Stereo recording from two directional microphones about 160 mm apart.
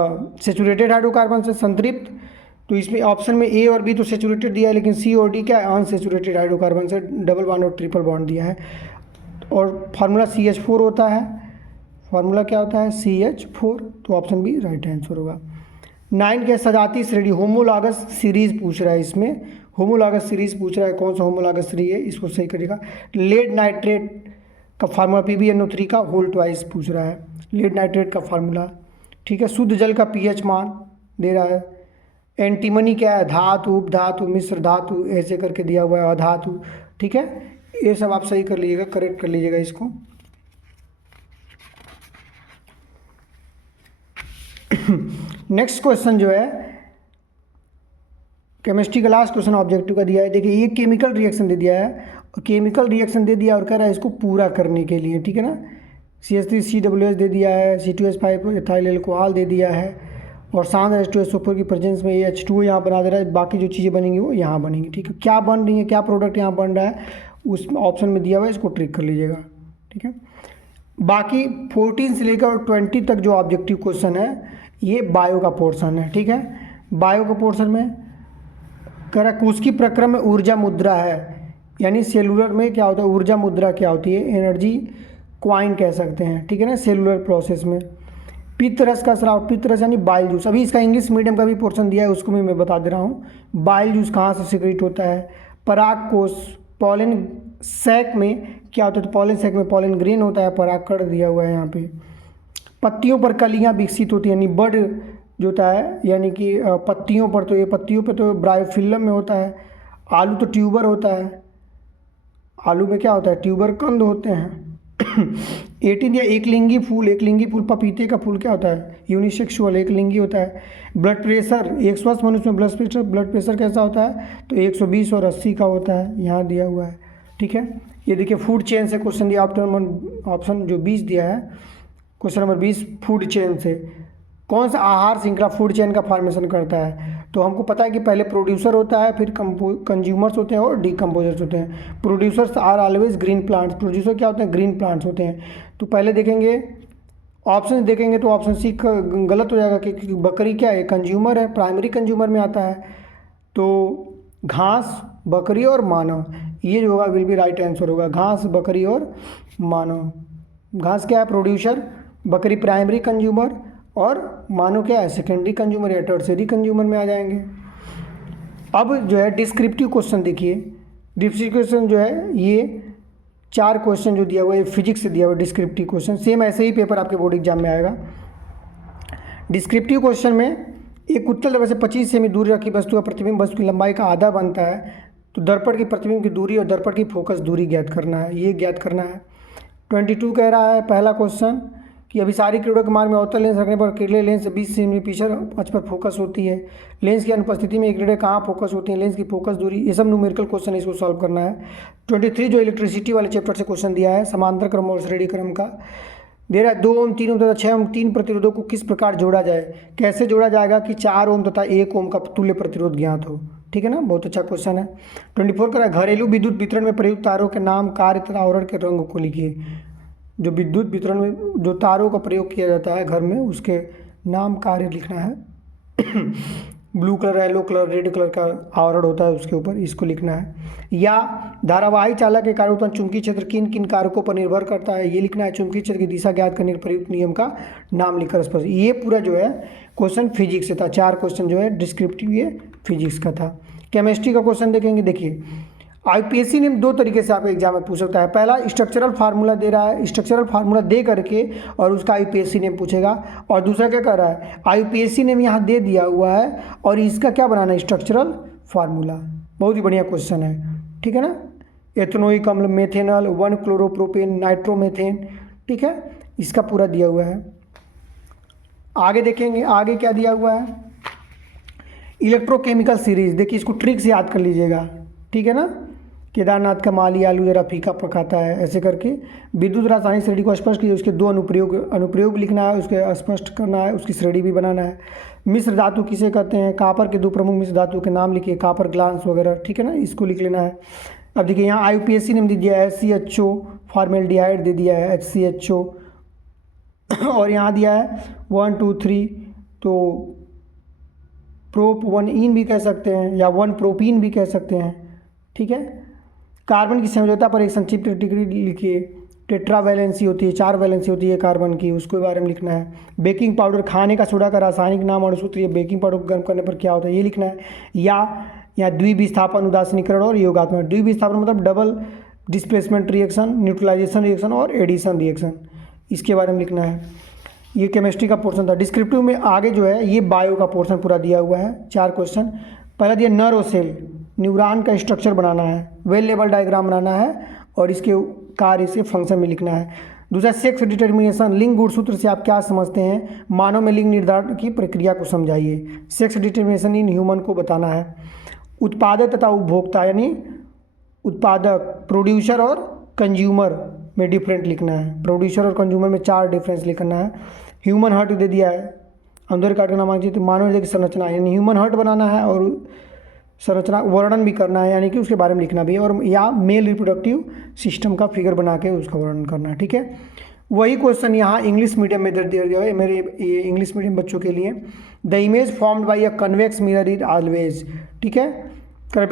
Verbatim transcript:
Saturated hydrocarbon से संतृप्त, तो इसमें ऑप्शन में ए और बी तो सेचुरेटेड दिया है, लेकिन सी और डी क्या है, अनसेचुरेटेड हाइड्रोकार्बन से डबल बॉन्ड और ट्रिपल बॉन्ड दिया है। और फार्मूला सी एच फोर होता है, फार्मूला क्या होता है, सी एच फोर, तो ऑप्शन बी राइट आंसर होगा। नाइन के सजाती श्रेणी होमोलॉगस सीरीज पूछ रहा है, इसमें होमोलॉगस सीरीज पूछ रहा है, कौन सा होमोलॉगस सीरीज है, इसको सही करेगा। लेड नाइट्रेट का formula P B N O three का होल ट्वाइस पूछ रहा है, लेड नाइट्रेट का फार्मूला, ठीक है। शुद्ध जल का पीएच मान दे रहा है। एंटीमनी क्या है, धातु, उपधातु, मिश्र धातु, ऐसे करके दिया हुआ है, अधातु, ठीक है। ये सब आप सही कर लीजिएगा, करेक्ट कर लीजिएगा इसको। नेक्स्ट क्वेश्चन जो है केमिस्ट्री का लास्ट क्वेश्चन ऑब्जेक्टिव का दिया है। देखिए ये केमिकल रिएक्शन दे दिया है, और केमिकल रिएक्शन दे दिया और कह रहा है इसको पूरा करने के लिए, ठीक है ना। C H three C W H दे दिया है, सी to H five ethyl alcohol दे दिया है, और सांद्र H two S O four की प्रेजेंस में ये एच टू यहाँ बना दे रहा है, बाकी जो चीज़ें बनेंगी वो यहाँ बनेंगी, ठीक है। क्या बन रही है, क्या प्रोडक्ट यहाँ बन रहा है, उस ऑप्शन में दिया हुआ है, इसको ट्रिक कर लीजिएगा, ठीक है। बाकी फोर्टीन से लेकर ट्वेंटी तक जो ऑब्जेक्टिव क्वेश्चन है ये बायो का पोर्शन है, ठीक है। बायो का पोर्शन में कह रहा है कुस्की प्रक्रम में ऊर्जा मुद्रा है, यानी सेलुलर में क्या होता है, ऊर्जा मुद्रा क्या होती है, एनर्जी क्वाइन कह सकते हैं, ठीक है ना, सेलुलर प्रोसेस में। पित्तरस का स्राव, पित्तरस यानी बाइल जूस, अभी इसका इंग्लिश मीडियम का भी पोर्शन दिया है, उसको भी मैं बता दे रहा हूँ। बाइल जूस कहाँ से सिक्रेट होता है, पराग कोश, पॉलन सैक में क्या होता है, तो पॉलन सैक में पॉलन ग्रेन होता है, परागकण दिया हुआ है यहाँ पे। पत्तियों पर कलियाँ विकसित होती हैं, यानी बड जो होता है, यानी कि पत्तियों पर, तो ये पत्तियों पर तो ब्रायोफिल्लम में होता है। आलू तो ट्यूबर होता है, आलू में क्या होता है, ट्यूबर कंद होते हैं। एटीन या एकलिंगी फूल, एकलिंगी फूल पपीते का फूल क्या होता है, यूनिसेक्सुअल, एकलिंगी होता है। ब्लड प्रेशर, एक स्वस्थ मनुष्य में ब्लड प्रेशर ब्लड प्रेशर कैसा होता है, तो एक सौ बीस और अस्सी का होता है, यहाँ दिया हुआ है, ठीक है। ये देखिए फूड चेन से क्वेश्चन दिया, ऑप्शन ऑप्शन जो बीस दिया है, क्वेश्चन नंबर बीस फूड चेन से कौन सा आहार श्रृंखला फूड चेन का फॉर्मेशन करता है, तो हमको पता है कि पहले प्रोड्यूसर होता है, फिर कंज्यूमर्स होते हैं और डिकम्पोजर्स होते हैं। Producers are always green plants, producer क्या होते हैं, ग्रीन प्लांट्स होते हैं। तो पहले देखेंगे ऑप्शन देखेंगे तो ऑप्शन सी गलत हो जाएगा, क्योंकि बकरी क्या है, कंज्यूमर है, प्राइमरी कंज्यूमर में आता है। तो घास, बकरी और मानव, ये जो होगा विल बी राइट आंसर होगा, घास, बकरी और मानव। घास क्या है, प्रोड्यूसर, बकरी प्राइमरी कंज्यूमर, और मानो क्या है, सेकेंडरी कंज्यूमर या टर्सरी कंज्यूमर में आ जाएंगे। अब जो है डिस्क्रिप्टिव क्वेश्चन देखिए, डिस्क्रिप्टिव क्वेश्चन जो है ये चार क्वेश्चन जो दिया हुआ है फिजिक्स से दिया हुआ डिस्क्रिप्टिव क्वेश्चन, सेम ऐसे ही पेपर आपके बोर्ड एग्जाम में आएगा। डिस्क्रिप्टिव क्वेश्चन में एक उत्तल दर्पण से पच्चीस सेमी दूरी रखी वस्तु का प्रतिबिंब वस्तु की लंबाई का आधा बनता है, तो दर्पण की प्रतिबिंब की दूरी और दर्पण की फोकस दूरी ज्ञात करना है, ये ज्ञात करना है। ट्वेंटी टू कह रहा है पहला क्वेश्चन कि अभिसारी किरणों के मार्ग में अवतल लेंस रखने पर किरणें लेंस से बीस सेमी पीछे अक्ष पर फोकस होती है, लेंस की अनुपस्थिति में किरणें कहाँ फोकस होती हैं, लेंस की फोकस दूरी, ये सब न्यूमेरिकल क्वेश्चन है, इसको सॉल्व करना है। ट्वेंटी थ्री जो इलेक्ट्रिसिटी वाले चैप्टर से क्वेश्चन दिया है, समांतर क्रम और श्रेणी क्रम का, दे रहा है दो ओम तीन ओम तथा छः ओम तीन प्रतिरोधों को किस प्रकार जोड़ा जाए। कैसे जोड़ा जाएगा कि चार ओम तथा एक ओम का तुल्य प्रतिरोध ज्ञात हो। ठीक है ना, बहुत अच्छा क्वेश्चन है। ट्वेंटी फोर का घरेलू विद्युत वितरण में प्रयुक्त तारों के नाम, कार्य तथा आवरण के रंग को लिखिए। जो विद्युत वितरण में जो तारों का प्रयोग किया जाता है घर में, उसके नाम, कार्य लिखना है। Blue colour, yellow colour, red colour का आवरण होता है उसके ऊपर, इसको लिखना है। या धारावाही चालक के कारण उत्पन्न चुंबकीय क्षेत्र किन किन कारकों पर निर्भर करता है, ये लिखना है। चुंबकीय क्षेत्र की दिशा ज्ञात करने के प्रयुक्त नियम का नाम लिखकर स्पष्ट। ये पूरा जो है क्वेश्चन फिजिक्स से था, चार क्वेश्चन जो है डिस्क्रिप्टिव ये फिजिक्स का था। केमिस्ट्री का क्वेश्चन देखेंगे। देखिए आईपीएससी ने दो तरीके से आपको एग्जाम में पूछ सकता है। पहला स्ट्रक्चरल फार्मूला दे रहा है, स्ट्रक्चरल फार्मूला दे करके और उसका आईपीएससी ने पूछेगा। और दूसरा क्या कर रहा है, आईपीएससी ने यहाँ दे दिया हुआ है और इसका क्या बनाना है, स्ट्रक्चरल फार्मूला। बहुत ही बढ़िया क्वेश्चन है, ठीक है ना। एथेनोइक अम्ल, मेथेनॉल, वन क्लोरोप्रोपेन, नाइट्रोमेथेन, ठीक है, इसका पूरा दिया हुआ है। आगे देखेंगे, आगे क्या दिया हुआ है, इलेक्ट्रोकेमिकल सीरीज। देखिए इसको ट्रिक से याद कर लीजिएगा, ठीक है ना। केदारनाथ का माली आलू जरा फीका पकाता है, ऐसे करके विद्युत रासायनिक श्रेणी को स्पष्ट कीजिए। उसके दो अनुप्रयोग अनुप्रयोग लिखना है, उसके स्पष्ट करना है, उसकी श्रेणी भी बनाना है। मिश्र धातु किसे कहते हैं, कापर के दो प्रमुख मिश्र धातु के नाम लिखिए, कापर ग्लांस वगैरह, ठीक है ना, इसको लिख लेना है। अब देखिए यहाँ आईयूपीएससी ने दे दिया है H C H O, formaldehyde दे दिया है एच सी एच ओ, और यहाँ दिया है वन टू थ्री, तो प्रोप वन इन भी कह सकते हैं या वन प्रोपीन भी कह सकते हैं, ठीक है। कार्बन की समझौता पर एक संक्षिप्त टिप्पणी लिखिए। टेट्रा वैलेंसी होती है, चार वैलेंसी होती है कार्बन की, उसके बारे में लिखना है। बेकिंग पाउडर, खाने का सोडा का रासायनिक नाम और सूत्र, बेकिंग पाउडर को गर्म करने पर क्या होता है, ये लिखना है। या या द्विविस्थापन, उदासीनीकरण और योगात्मक। द्विविस्थापन मतलब double displacement reaction, neutralisation reaction और एडिशन रिएक्शन, इसके बारे में लिखना है। ये केमिस्ट्री का पोर्शन था। डिस्क्रिप्टिव में आगे जो है ये बायो का पोर्शन पूरा दिया हुआ है, चार क्वेश्चन। पहला दिया नर्व सेल, न्यूरॉन का स्ट्रक्चर बनाना है, वेल लेवल डायग्राम बनाना है और इसके कार्य से फंक्शन में लिखना है। दूसरा सेक्स डिटर्मिनेशन, लिंग गुणसूत्र से आप क्या समझते हैं, मानव में लिंग निर्धारण की प्रक्रिया को समझाइए। सेक्स डिटर्मिनेशन इन ह्यूमन को बताना है। उत्पादक तथा उपभोक्ता यानी उत्पादक, प्रोड्यूसर और कंज्यूमर में डिफरेंट लिखना है। प्रोड्यूसर और कंज्यूमर में चार डिफरेंस लिखना है। ह्यूमन हार्ट दे दिया है, अंदर काट का नाम चाहिए, तो मानव हृदय की संरचना यानी ह्यूमन हार्ट बनाना है और संरचना वर्णन भी करना है, यानी कि उसके बारे में लिखना भी है। और या मेल रिप्रोडक्टिव सिस्टम का फिगर बना के उसका वर्णन करना है, ठीक है। वही क्वेश्चन यहाँ इंग्लिश मीडियम में दे दिया है मेरे ये इंग्लिश मीडियम बच्चों के लिए। The image formed by a convex mirror is always, ठीक है।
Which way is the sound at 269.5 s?
35° right (ahead or behind).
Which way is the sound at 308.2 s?
35° right (ahead or behind).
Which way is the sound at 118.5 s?
40° right (ahead or behind).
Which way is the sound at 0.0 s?
40° right (ahead or behind).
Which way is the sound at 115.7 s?
45° right (ahead or behind).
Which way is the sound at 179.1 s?
40° right (ahead or behind).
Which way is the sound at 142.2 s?
35° right (ahead or behind).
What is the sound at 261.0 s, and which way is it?
Speech, 40° right (ahead or behind).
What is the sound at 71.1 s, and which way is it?
A woman's voice, 45° right (ahead or behind).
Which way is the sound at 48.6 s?
40° right (ahead or behind).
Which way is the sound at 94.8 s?
40° right (ahead or behind).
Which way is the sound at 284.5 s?
35° right (ahead or behind).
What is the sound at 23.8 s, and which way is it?
A man's voice, 40° right (ahead or behind).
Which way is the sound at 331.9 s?
40° right (ahead or behind).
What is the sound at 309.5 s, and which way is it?
Speech, 40° right (ahead or behind).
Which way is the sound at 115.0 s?
30° right (ahead or behind).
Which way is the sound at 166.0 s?
35° right (ahead or behind).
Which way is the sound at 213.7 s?
40° right (ahead or behind).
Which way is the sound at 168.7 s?
40° right (ahead or behind).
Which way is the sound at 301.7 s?
40° right (ahead or behind).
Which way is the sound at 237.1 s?
40° right (ahead or behind).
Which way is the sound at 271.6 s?
40° right (ahead or behind).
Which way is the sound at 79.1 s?
40° right (ahead or behind).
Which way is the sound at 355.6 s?
35° right (ahead or behind).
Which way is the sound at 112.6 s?
40° right (ahead or behind).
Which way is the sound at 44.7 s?
30° right (ahead or behind).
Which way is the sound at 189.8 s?
35° right (ahead or behind).